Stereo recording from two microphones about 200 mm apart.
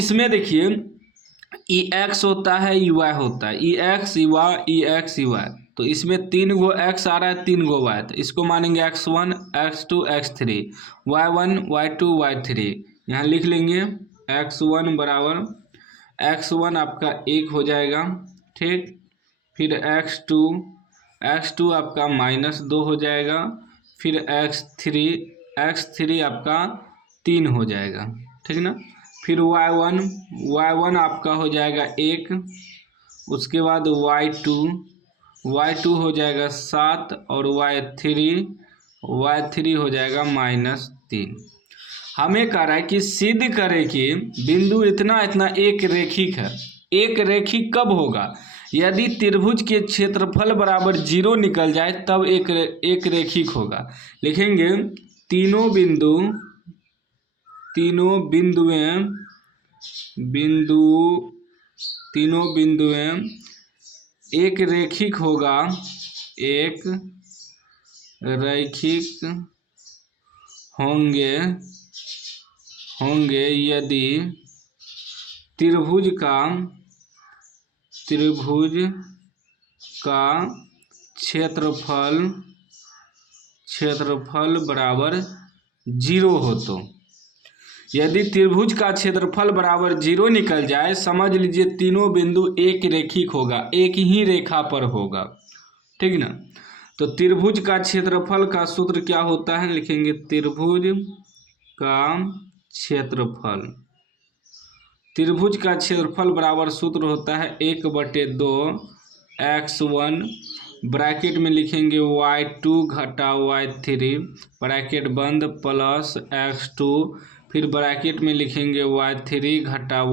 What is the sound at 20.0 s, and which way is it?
Speech, 50° right (ahead or behind).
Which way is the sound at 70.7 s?
50° right (ahead or behind).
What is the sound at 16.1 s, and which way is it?
Speech, 45° right (ahead or behind).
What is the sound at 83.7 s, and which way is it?
Speech, 50° right (ahead or behind).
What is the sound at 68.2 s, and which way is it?
Speech, 50° right (ahead or behind).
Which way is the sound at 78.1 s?
55° right (ahead or behind).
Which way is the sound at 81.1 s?
50° right (ahead or behind).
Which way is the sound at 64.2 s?
50° right (ahead or behind).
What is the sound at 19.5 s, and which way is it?
Speech, 55° right (ahead or behind).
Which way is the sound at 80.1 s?
50° right (ahead or behind).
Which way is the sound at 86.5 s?
30° right (ahead or behind).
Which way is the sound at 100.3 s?
55° right (ahead or behind).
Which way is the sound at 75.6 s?
50° right (ahead or behind).